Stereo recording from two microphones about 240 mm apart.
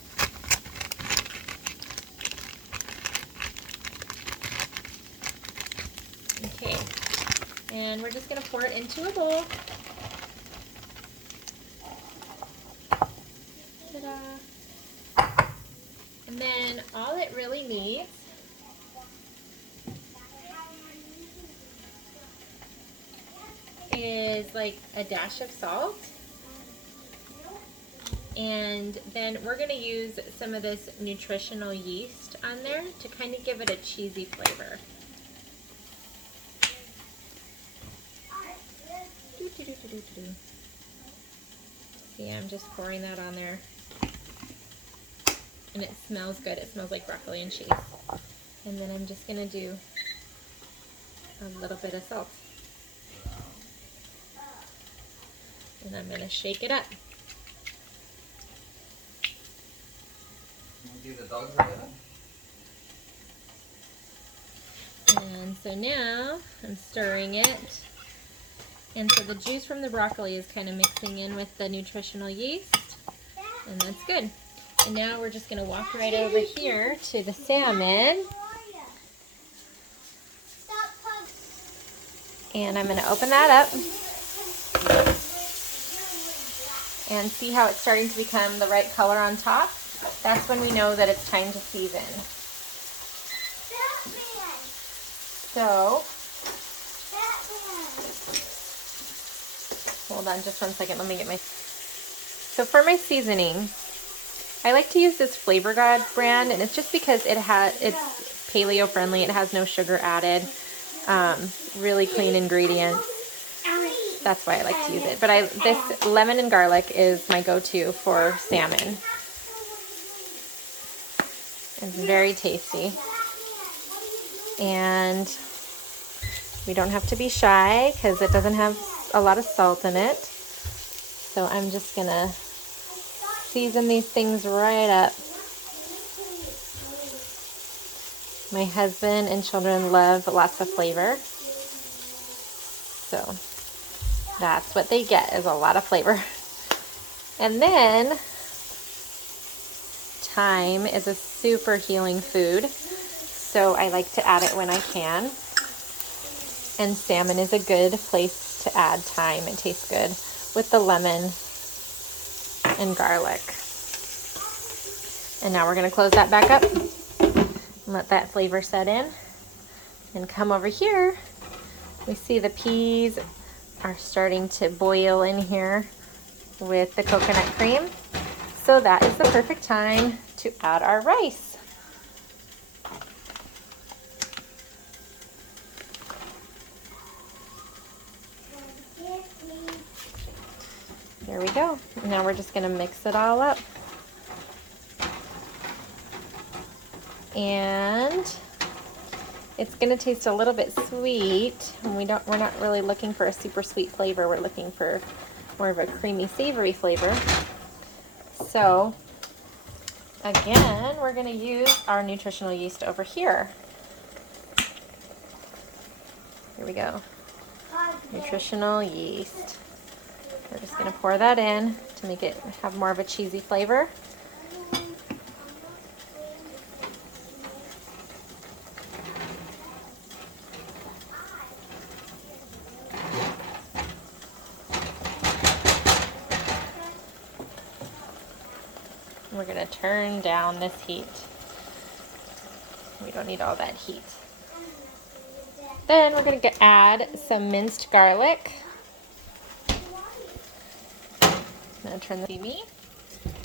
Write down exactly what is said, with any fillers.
Okay, and we're just going to pour it into a bowl. Ta-da! And then all it really needs is like a dash of salt, and then we're going to use some of this nutritional yeast on there to kind of give it a cheesy flavor. See, I'm just pouring that on there, and it smells good. It smells like broccoli and cheese. And then I'm just going to do a little bit of salt. And I'm going to shake it up. Do the dogs and so now I'm stirring it. And so the juice from the broccoli is kind of mixing in with the nutritional yeast. And that's good. And now we're just going to walk right over here to the salmon. And I'm going to open that up. And see how it's starting to become the right color on top? That's when we know that it's time to season. So, hold on just one second. Let me get my... So for my seasoning, I like to use this Flavor God brand, and it's just because it has it's paleo friendly. It has no sugar added. Um, really clean ingredients. That's why I like to use it. But I this lemon and garlic is my go-to for salmon. It's very tasty. And we don't have to be shy because it doesn't have a lot of salt in it. So I'm just going to season these things right up. My husband and children love lots of flavor. So that's what they get, is a lot of flavor. And then thyme is a super healing food, so I like to add it when I can. And salmon is a good place to add thyme. It tastes good with the lemon and garlic. And now we're going to close that back up and let that flavor set in. And come over here. We see the peas are starting to boil in here with the coconut cream. So that is the perfect time to add our rice. There we go. Now we're just going to mix it all up. And it's going to taste a little bit sweet, and we don't, we're not really looking for a super sweet flavor. We're looking for more of a creamy, savory flavor. So, again, we're going to use our nutritional yeast over here. Here we go. Nutritional yeast. We're just going to pour that in to make it have more of a cheesy flavor. We're going to turn down this heat. We don't need all that heat. Then we're going to add some minced garlic. I'm going to turn the T V.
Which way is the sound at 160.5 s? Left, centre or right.
Centre.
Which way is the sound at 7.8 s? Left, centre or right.
Centre.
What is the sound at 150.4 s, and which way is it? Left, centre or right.
Speech, centre.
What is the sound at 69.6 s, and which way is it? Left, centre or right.
Speech, centre.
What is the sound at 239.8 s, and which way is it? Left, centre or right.
Speech, left.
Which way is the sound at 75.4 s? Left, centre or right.
Left.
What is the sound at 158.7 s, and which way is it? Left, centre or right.
Speech, left.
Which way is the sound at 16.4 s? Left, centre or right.
Centre.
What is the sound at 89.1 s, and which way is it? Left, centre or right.
Speech, centre.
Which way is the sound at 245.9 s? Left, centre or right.
Left.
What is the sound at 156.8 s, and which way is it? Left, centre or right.
Speech, centre.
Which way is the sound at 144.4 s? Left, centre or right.
Centre.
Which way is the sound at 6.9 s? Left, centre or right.
Centre.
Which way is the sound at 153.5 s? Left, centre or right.
Centre.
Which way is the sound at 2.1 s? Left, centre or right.
Centre.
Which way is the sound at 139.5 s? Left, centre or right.
Centre.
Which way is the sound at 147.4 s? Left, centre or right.
Left.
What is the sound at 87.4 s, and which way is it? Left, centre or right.
Speech, centre.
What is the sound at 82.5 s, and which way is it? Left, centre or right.
Speech, centre.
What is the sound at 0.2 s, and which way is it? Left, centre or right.
Patter, centre.